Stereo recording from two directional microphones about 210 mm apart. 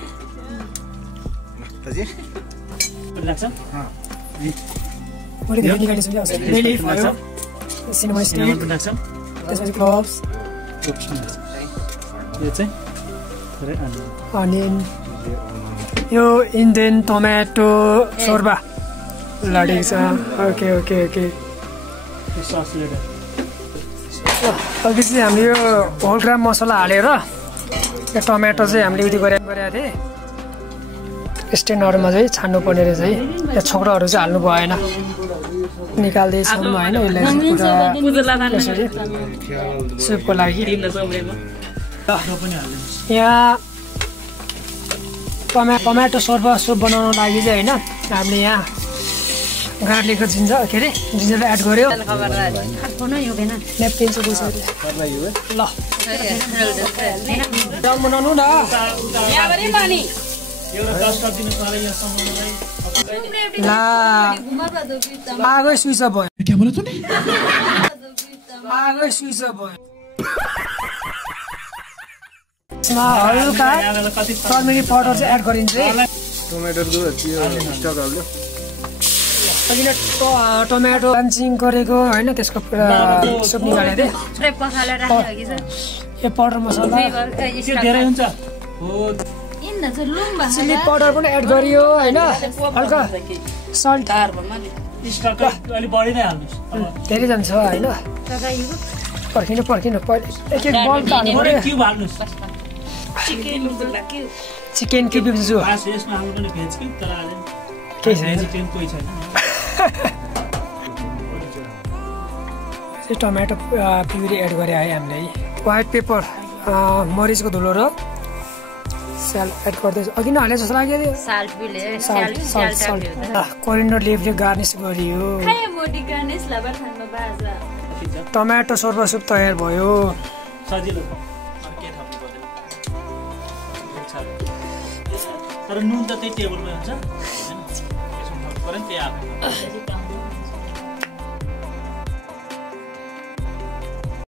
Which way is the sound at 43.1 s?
5° left (ahead or behind).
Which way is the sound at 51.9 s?
15° right (ahead or behind).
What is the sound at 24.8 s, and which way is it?
A woman's voice, 10° left (ahead or behind).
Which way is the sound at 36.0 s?
15° left (ahead or behind).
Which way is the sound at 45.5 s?
5° left (ahead or behind).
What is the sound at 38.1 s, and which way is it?
Speech, 5° left (ahead or behind).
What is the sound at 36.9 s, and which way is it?
Speech, 15° left (ahead or behind).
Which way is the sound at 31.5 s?
Centre (ahead or behind).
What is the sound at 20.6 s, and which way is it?
Speech, 5° left (ahead or behind).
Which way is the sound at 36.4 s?
Centre (ahead or behind).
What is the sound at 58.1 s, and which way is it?
Speech, 30° left (ahead or behind).